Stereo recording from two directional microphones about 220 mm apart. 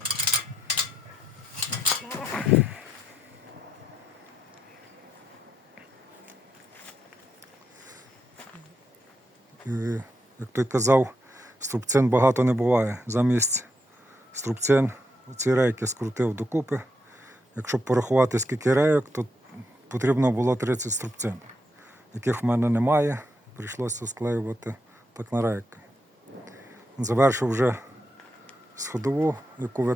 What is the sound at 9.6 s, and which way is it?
Speech, 15° right (ahead or behind).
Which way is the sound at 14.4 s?
10° right (ahead or behind).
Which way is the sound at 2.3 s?
5° right (ahead or behind).